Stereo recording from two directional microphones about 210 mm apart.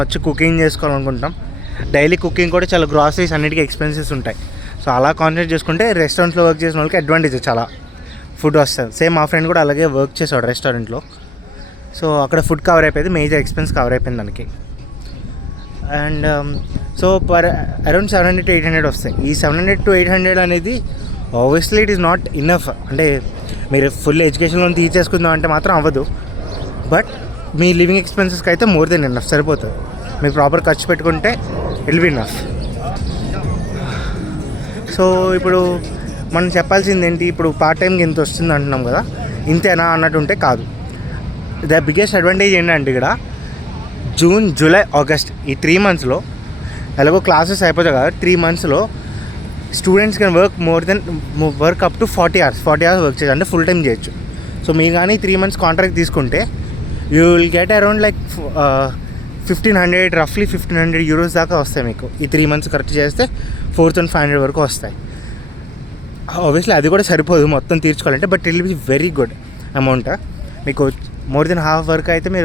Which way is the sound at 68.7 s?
25° left (ahead or behind).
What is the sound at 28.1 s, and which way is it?
Speech, 10° left (ahead or behind).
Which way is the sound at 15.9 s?
20° left (ahead or behind).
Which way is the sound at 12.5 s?
15° left (ahead or behind).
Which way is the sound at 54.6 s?
25° left (ahead or behind).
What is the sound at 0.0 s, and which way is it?
Speech, 5° left (ahead or behind).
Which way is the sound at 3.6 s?
15° left (ahead or behind).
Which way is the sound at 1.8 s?
Centre (ahead or behind).